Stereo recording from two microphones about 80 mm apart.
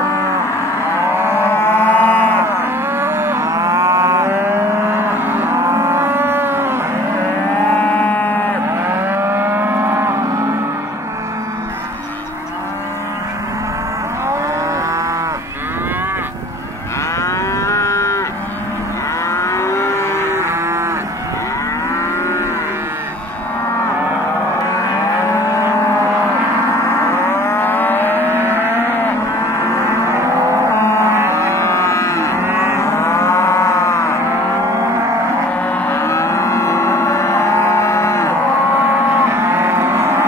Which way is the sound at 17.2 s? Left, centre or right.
Left.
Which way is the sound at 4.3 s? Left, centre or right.
Right.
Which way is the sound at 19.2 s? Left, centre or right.
Left.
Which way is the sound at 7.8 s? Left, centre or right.
Left.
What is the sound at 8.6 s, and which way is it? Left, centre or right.
Livestock, right.